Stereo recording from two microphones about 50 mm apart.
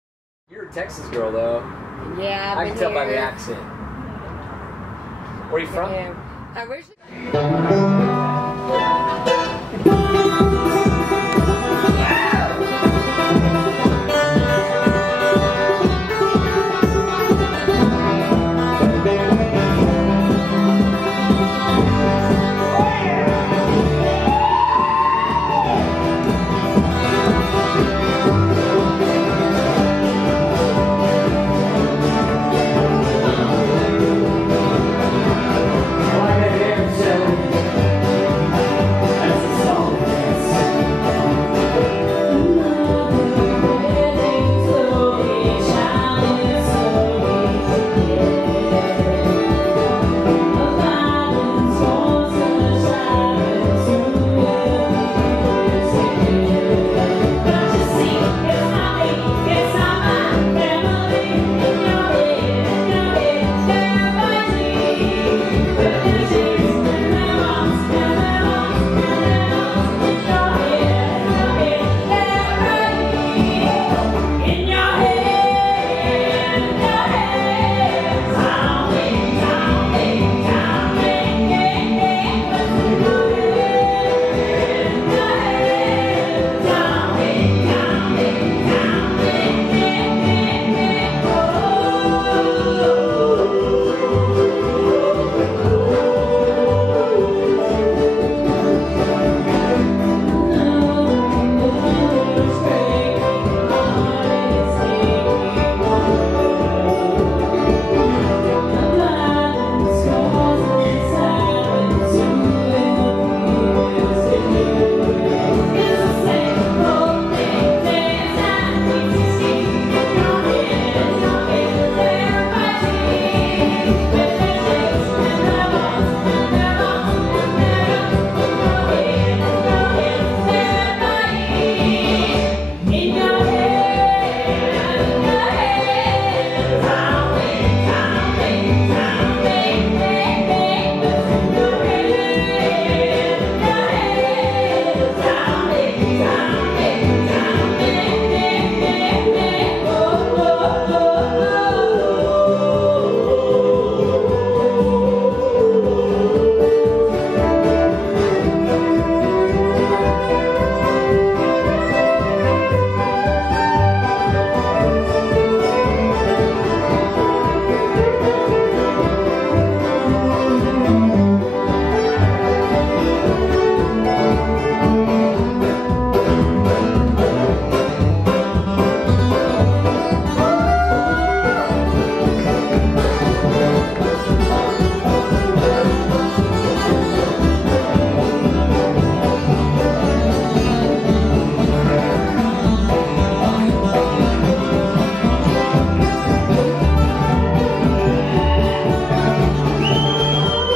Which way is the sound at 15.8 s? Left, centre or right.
Centre.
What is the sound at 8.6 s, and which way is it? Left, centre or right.
Music, centre.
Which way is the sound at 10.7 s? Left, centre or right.
Centre.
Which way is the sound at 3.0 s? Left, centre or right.
Centre.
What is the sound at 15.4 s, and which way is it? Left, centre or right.
Music, left.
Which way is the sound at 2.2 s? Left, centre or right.
Right.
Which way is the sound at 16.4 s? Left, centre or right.
Left.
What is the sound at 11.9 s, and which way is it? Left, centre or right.
Music, left.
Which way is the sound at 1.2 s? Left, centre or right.
Centre.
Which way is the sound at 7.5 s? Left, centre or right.
Centre.